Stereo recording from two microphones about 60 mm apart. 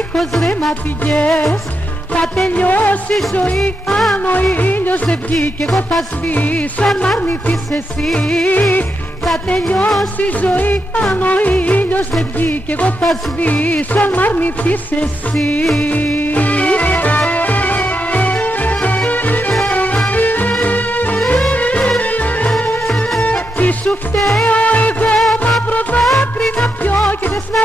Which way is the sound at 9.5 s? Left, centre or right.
Left.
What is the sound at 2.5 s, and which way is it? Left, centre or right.
Music, left.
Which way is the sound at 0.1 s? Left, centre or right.
Centre.